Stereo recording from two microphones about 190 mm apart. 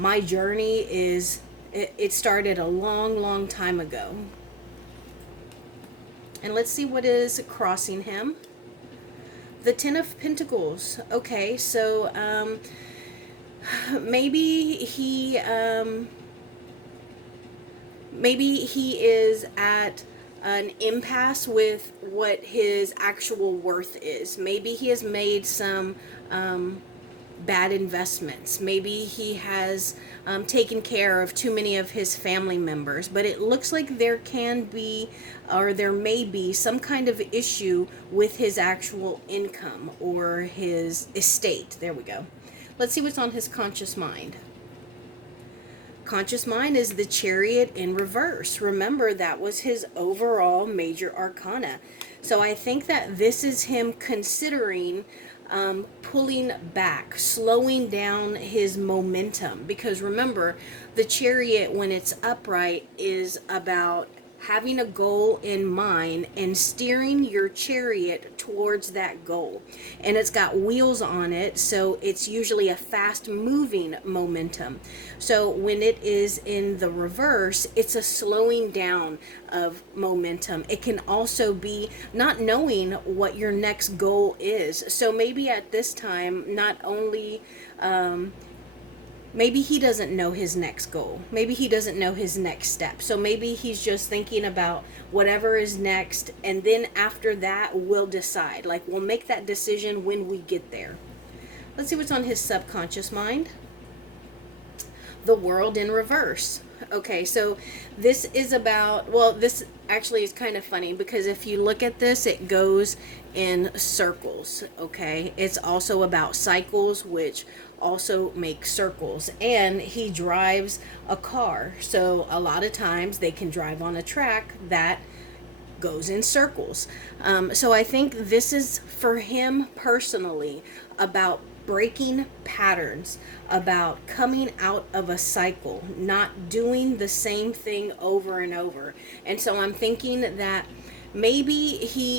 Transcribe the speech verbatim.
My journey is, it, it started a long, long time ago. And let's see what is crossing him. The Ten of Pentacles. Okay, so um, maybe he, um, maybe he is at an impasse with what his actual worth is. Maybe he has made some um, bad investments. Maybe he has um, taken care of too many of his family members. But it looks like there can be, or there may be, some kind of issue with his actual income or his estate. There we go. Let's see what's on his conscious mind. Conscious mind is the Chariot in reverse. Remember, that was his overall major arcana. So I think that this is him considering um, pulling back, slowing down his momentum. Because remember, the Chariot, when it's upright, is about having a goal in mind and steering your chariot towards that goal. And it's got wheels on it, so it's usually a fast moving momentum. So when it is in the reverse, it's a slowing down of momentum. It can also be not knowing what your next goal is. So maybe at this time, not only um, maybe he doesn't know his next goal. Maybe he doesn't know his next step. So maybe he's just thinking about whatever is next, and then after that, we'll decide. Like, we'll make that decision when we get there. Let's see what's on his subconscious mind. The World in reverse. Okay, so this is about, well, this actually is kind of funny because if you look at this, it goes in circles, okay? It's also about cycles, which also make circles. And he drives a car, so a lot of times they can drive on a track that goes in circles. Um, so I think this is, for him personally, about breaking patterns, about coming out of a cycle, not doing the same thing over and over. And so I'm thinking that maybe he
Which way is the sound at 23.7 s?
55° right (ahead or behind).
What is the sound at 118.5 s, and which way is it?
A woman's voice, 55° right (ahead or behind).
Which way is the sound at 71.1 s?
55° right (ahead or behind).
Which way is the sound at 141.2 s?
55° right (ahead or behind).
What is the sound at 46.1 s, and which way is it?
A woman's voice, 55° right (ahead or behind).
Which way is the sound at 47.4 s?
55° right (ahead or behind).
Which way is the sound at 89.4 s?
55° right (ahead or behind).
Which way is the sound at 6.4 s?
55° right (ahead or behind).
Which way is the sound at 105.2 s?
55° right (ahead or behind).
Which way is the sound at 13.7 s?
55° right (ahead or behind).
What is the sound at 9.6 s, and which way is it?
A woman's voice, 55° right (ahead or behind).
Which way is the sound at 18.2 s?
55° right (ahead or behind).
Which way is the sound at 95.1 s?
50° right (ahead or behind).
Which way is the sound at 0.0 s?
50° right (ahead or behind).